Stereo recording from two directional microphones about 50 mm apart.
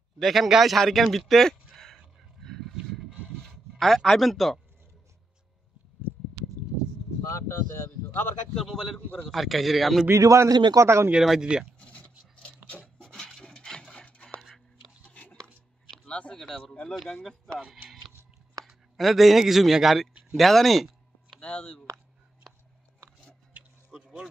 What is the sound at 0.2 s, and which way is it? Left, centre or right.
Speech, centre.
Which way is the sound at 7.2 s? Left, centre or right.
Left.